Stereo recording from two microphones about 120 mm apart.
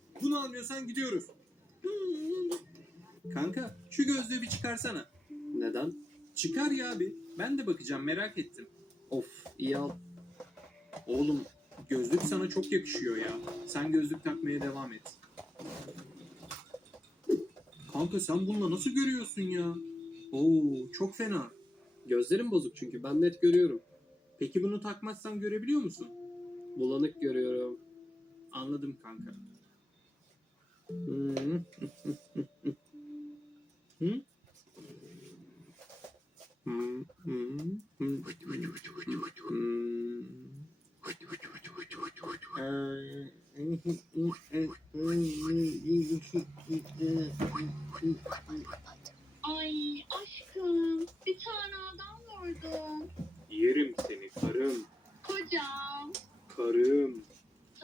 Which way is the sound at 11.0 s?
15° right (ahead or behind).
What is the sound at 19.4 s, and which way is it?
Speech, 20° right (ahead or behind).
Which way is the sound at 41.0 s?
20° right (ahead or behind).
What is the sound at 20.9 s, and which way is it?
Speech, 20° right (ahead or behind).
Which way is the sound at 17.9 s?
15° right (ahead or behind).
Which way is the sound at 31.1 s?
15° right (ahead or behind).